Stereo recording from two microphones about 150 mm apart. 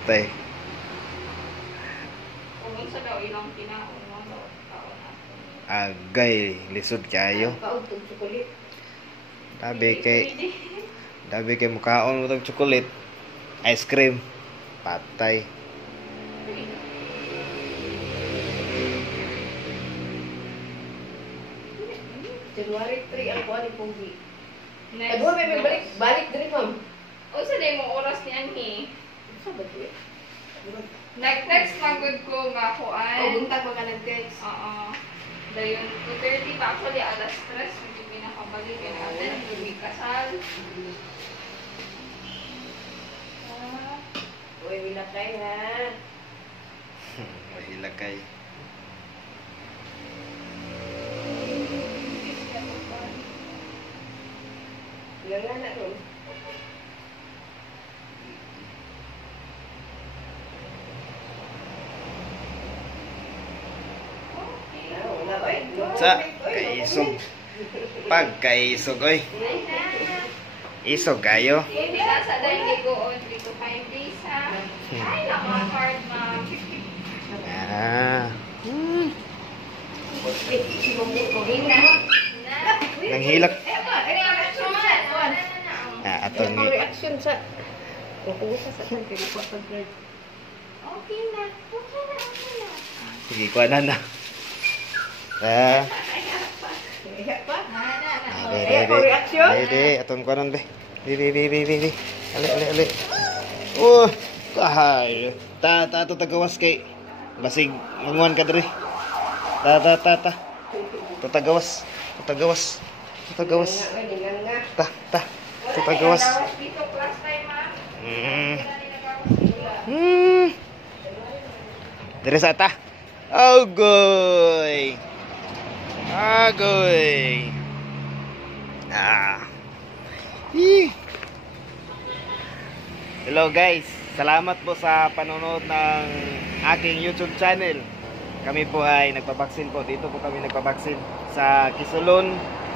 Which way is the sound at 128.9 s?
20° left (ahead or behind).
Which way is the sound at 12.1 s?
5° right (ahead or behind).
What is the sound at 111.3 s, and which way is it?
Speech, centre (ahead or behind).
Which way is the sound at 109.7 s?
40° left (ahead or behind).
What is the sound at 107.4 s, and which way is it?
Speech, 55° left (ahead or behind).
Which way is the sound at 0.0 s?
15° left (ahead or behind).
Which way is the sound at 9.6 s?
25° left (ahead or behind).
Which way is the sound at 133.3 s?
Centre (ahead or behind).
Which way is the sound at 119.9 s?
Centre (ahead or behind).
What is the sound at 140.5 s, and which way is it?
Speech, 20° right (ahead or behind).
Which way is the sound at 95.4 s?
20° left (ahead or behind).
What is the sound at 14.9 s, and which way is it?
Speech, 25° left (ahead or behind).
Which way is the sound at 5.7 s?
15° left (ahead or behind).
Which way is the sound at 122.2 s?
10° left (ahead or behind).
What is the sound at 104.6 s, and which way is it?
A man's voice, 30° left (ahead or behind).